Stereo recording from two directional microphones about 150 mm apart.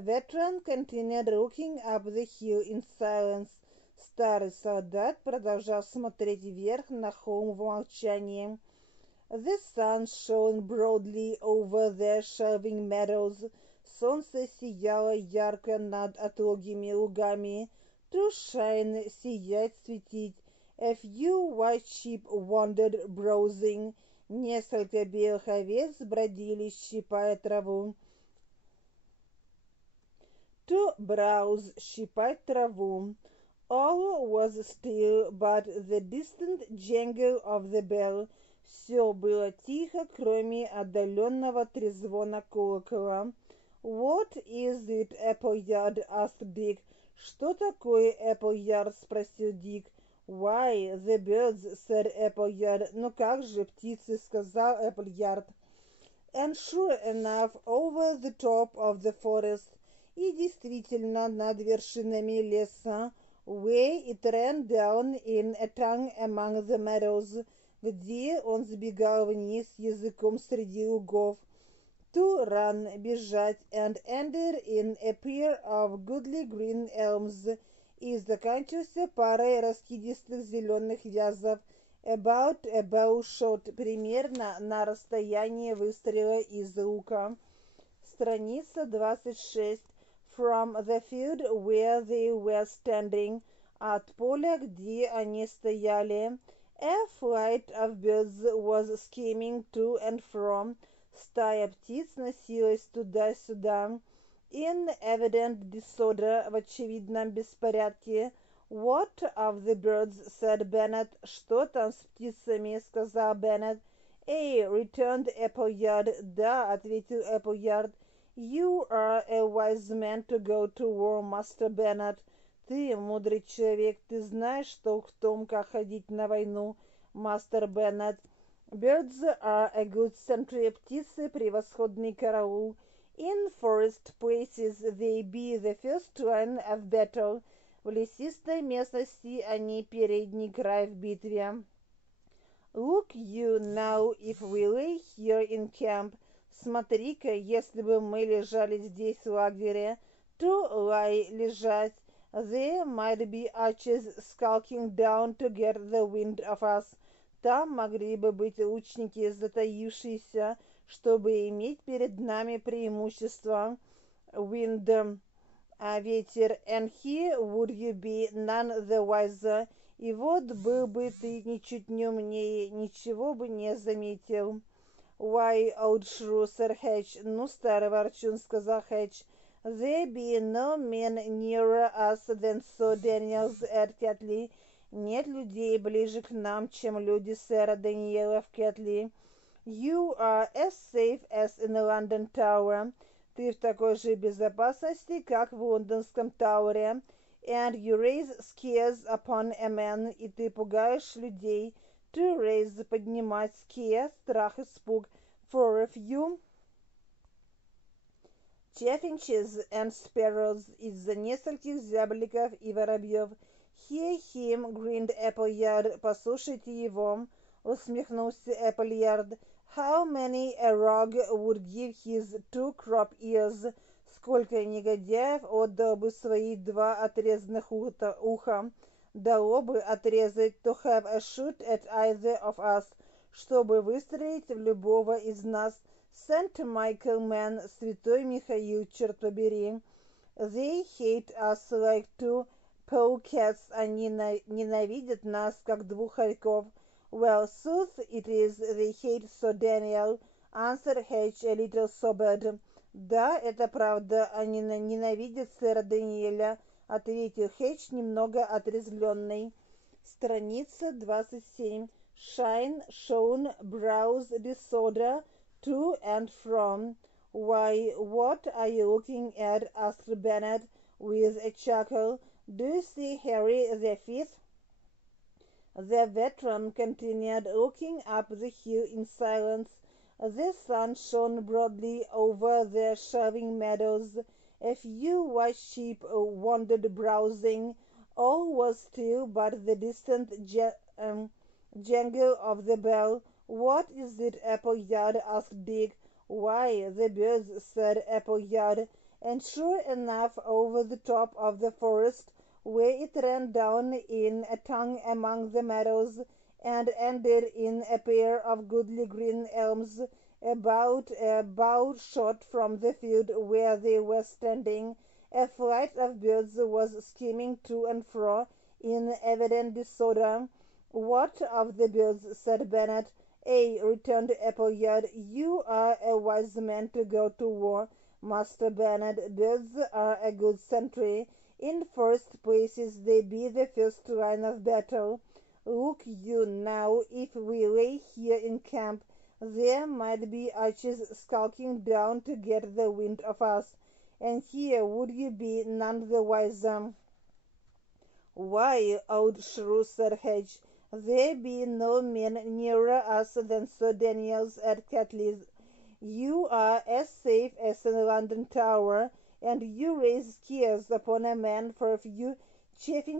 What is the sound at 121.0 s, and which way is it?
Speech, 30° right (ahead or behind).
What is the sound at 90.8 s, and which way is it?
Speech, 40° right (ahead or behind).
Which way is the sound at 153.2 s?
50° right (ahead or behind).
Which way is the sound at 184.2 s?
50° right (ahead or behind).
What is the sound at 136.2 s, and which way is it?
Speech, 50° right (ahead or behind).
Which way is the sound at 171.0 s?
50° right (ahead or behind).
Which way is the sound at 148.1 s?
50° right (ahead or behind).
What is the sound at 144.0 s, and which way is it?
Speech, 50° right (ahead or behind).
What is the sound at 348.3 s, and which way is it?
A woman's voice, 40° right (ahead or behind).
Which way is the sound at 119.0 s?
45° right (ahead or behind).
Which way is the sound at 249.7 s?
40° right (ahead or behind).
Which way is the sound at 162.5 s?
10° right (ahead or behind).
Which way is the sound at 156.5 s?
45° right (ahead or behind).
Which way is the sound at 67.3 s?
50° right (ahead or behind).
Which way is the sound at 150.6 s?
10° right (ahead or behind).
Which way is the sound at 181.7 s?
45° right (ahead or behind).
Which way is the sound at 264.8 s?
40° right (ahead or behind).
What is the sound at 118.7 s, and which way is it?
Speech, 30° right (ahead or behind).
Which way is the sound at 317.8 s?
40° right (ahead or behind).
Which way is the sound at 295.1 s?
45° right (ahead or behind).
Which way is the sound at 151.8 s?
10° right (ahead or behind).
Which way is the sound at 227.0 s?
40° right (ahead or behind).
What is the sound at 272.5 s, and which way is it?
Speech, 40° right (ahead or behind).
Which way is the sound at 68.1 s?
50° right (ahead or behind).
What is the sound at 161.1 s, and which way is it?
Speech, 50° right (ahead or behind).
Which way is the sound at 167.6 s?
50° right (ahead or behind).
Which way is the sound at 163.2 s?
20° right (ahead or behind).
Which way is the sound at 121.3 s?
45° right (ahead or behind).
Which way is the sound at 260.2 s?
45° right (ahead or behind).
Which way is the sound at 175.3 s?
45° right (ahead or behind).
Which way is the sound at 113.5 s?
45° right (ahead or behind).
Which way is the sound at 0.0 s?
35° right (ahead or behind).